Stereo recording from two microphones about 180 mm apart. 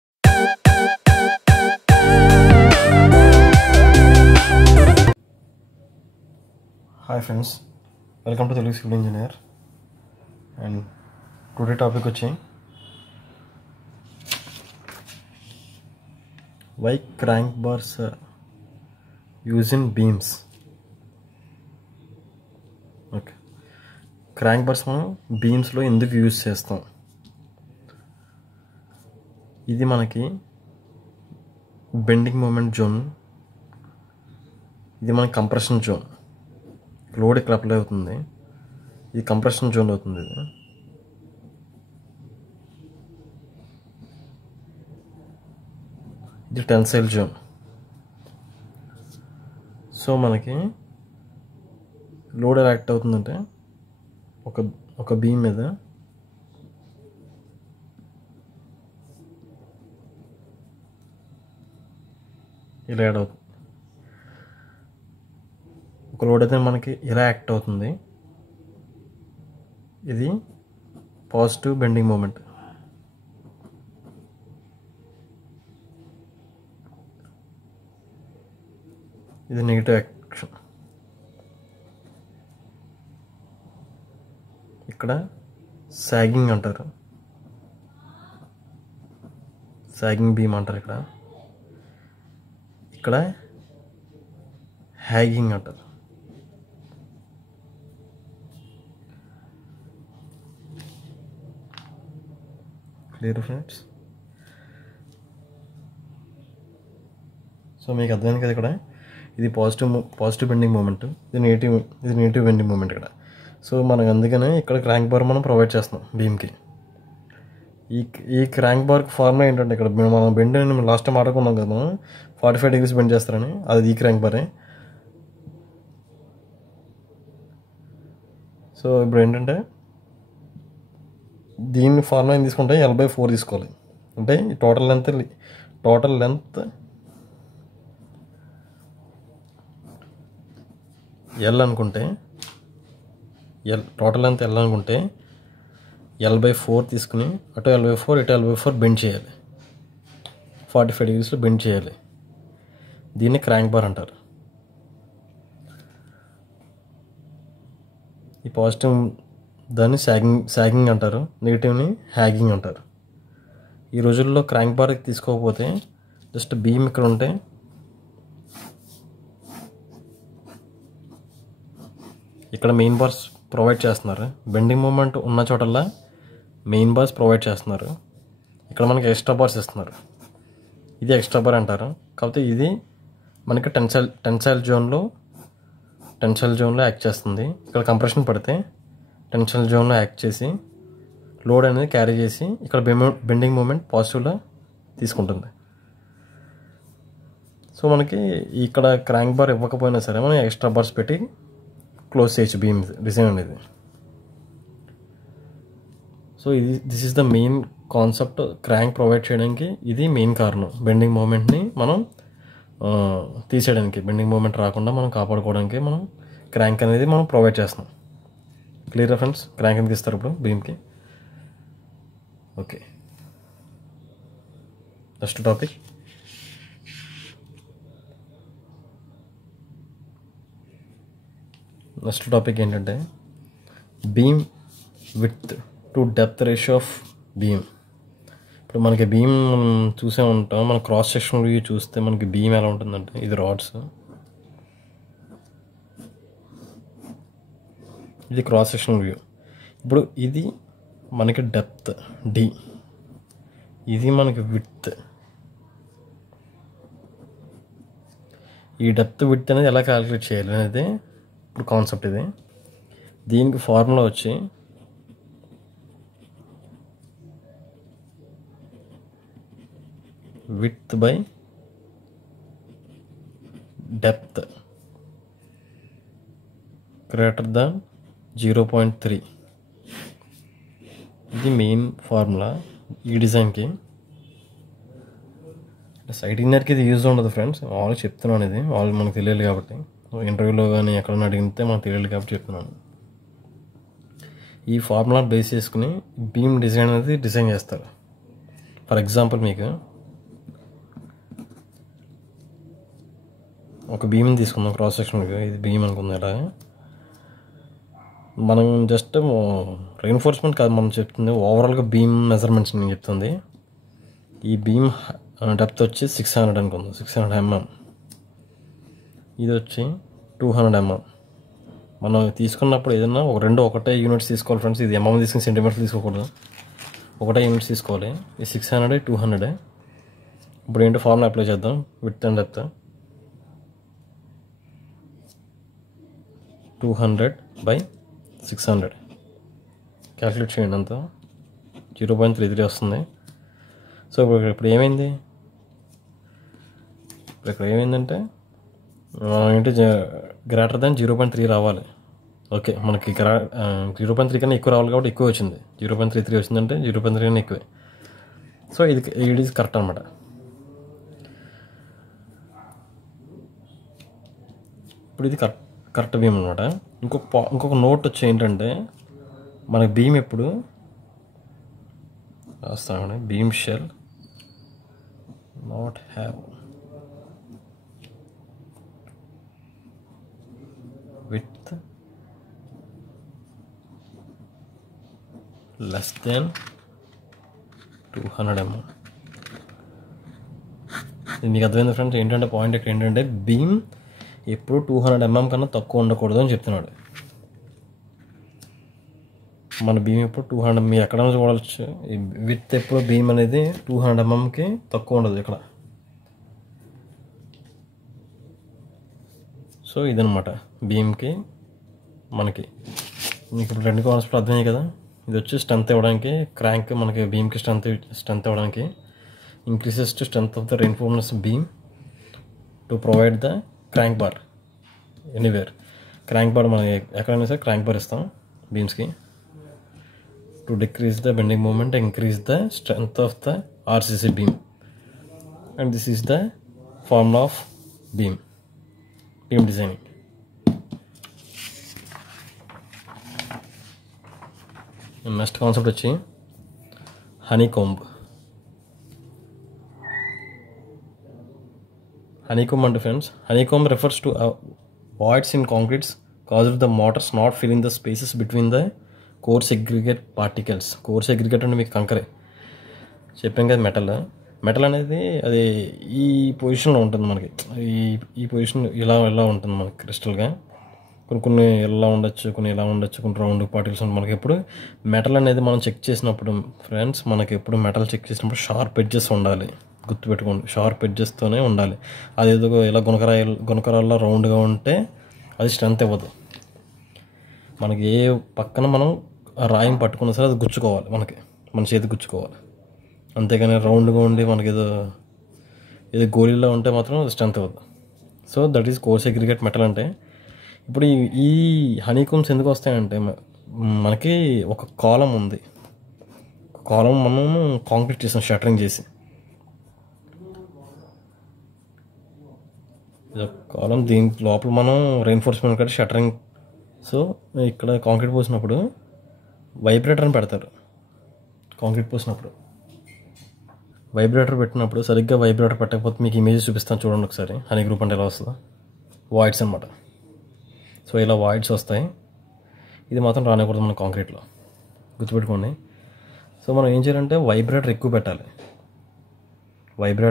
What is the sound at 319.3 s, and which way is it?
Speech, 30° left (ahead or behind).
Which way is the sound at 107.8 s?
20° left (ahead or behind).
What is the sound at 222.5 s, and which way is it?
Speech, 20° left (ahead or behind).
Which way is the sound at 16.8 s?
15° left (ahead or behind).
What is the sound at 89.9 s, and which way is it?
Speech, 15° left (ahead or behind).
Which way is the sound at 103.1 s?
Centre (ahead or behind).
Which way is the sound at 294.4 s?
30° left (ahead or behind).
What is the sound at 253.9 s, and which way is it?
Speech, 40° left (ahead or behind).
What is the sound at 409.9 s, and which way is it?
Speech, 35° left (ahead or behind).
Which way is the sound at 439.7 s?
30° left (ahead or behind).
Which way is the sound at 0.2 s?
Centre (ahead or behind).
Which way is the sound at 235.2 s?
20° left (ahead or behind).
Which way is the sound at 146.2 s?
30° left (ahead or behind).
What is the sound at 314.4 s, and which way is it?
Speech, 35° left (ahead or behind).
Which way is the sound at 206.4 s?
30° left (ahead or behind).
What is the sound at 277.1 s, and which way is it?
Speech, 40° left (ahead or behind).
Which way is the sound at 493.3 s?
40° left (ahead or behind).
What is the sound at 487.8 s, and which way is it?
Speech, 35° left (ahead or behind).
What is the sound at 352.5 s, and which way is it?
Speech, 30° left (ahead or behind).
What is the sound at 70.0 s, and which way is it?
Speech, 15° left (ahead or behind).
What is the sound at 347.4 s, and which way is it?
Speech, 20° left (ahead or behind).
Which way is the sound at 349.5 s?
35° left (ahead or behind).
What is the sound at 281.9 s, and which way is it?
Speech, 40° left (ahead or behind).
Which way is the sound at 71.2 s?
20° left (ahead or behind).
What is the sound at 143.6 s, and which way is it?
Speech, 30° left (ahead or behind).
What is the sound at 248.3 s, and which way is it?
Speech, 40° left (ahead or behind).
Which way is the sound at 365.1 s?
35° left (ahead or behind).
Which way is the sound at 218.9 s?
20° left (ahead or behind).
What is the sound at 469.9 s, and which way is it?
Speech, 35° left (ahead or behind).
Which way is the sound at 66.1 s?
15° left (ahead or behind).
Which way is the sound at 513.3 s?
40° left (ahead or behind).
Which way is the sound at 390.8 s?
Centre (ahead or behind).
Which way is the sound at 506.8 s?
40° left (ahead or behind).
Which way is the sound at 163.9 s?
30° left (ahead or behind).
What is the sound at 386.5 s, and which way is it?
Speech, 15° left (ahead or behind).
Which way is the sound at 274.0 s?
35° left (ahead or behind).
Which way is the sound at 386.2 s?
35° left (ahead or behind).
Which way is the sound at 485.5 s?
30° left (ahead or behind).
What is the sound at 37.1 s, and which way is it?
Speech, 20° left (ahead or behind).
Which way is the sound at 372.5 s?
40° left (ahead or behind).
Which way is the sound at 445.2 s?
30° left (ahead or behind).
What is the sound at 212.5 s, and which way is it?
Speech, 25° left (ahead or behind).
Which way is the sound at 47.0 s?
15° left (ahead or behind).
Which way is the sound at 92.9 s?
15° left (ahead or behind).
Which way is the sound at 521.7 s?
40° left (ahead or behind).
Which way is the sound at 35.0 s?
20° left (ahead or behind).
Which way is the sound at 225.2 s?
20° left (ahead or behind).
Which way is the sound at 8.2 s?
Centre (ahead or behind).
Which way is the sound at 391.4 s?
35° left (ahead or behind).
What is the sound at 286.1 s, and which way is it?
Speech, 25° left (ahead or behind).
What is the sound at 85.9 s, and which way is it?
Speech, 15° left (ahead or behind).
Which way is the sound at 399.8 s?
40° left (ahead or behind).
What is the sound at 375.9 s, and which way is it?
Speech, 40° left (ahead or behind).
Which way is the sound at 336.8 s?
35° left (ahead or behind).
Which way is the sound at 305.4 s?
35° left (ahead or behind).